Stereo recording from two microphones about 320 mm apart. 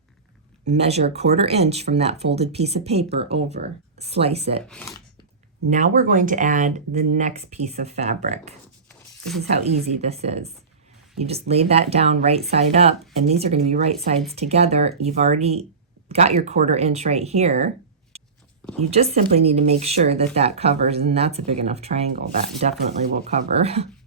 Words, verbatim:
Measure a quarter inch from that folded piece of paper over. Slice it. Now we're going to add the next piece of fabric. This is how easy this is. You just lay that down right side up, and these are going to be right sides together. You've already got your quarter inch right here. You just simply need to make sure that that covers, and that's a big enough triangle. That definitely will cover.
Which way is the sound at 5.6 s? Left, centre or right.
Right.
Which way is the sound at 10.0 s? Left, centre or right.
Centre.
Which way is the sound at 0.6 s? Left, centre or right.
Centre.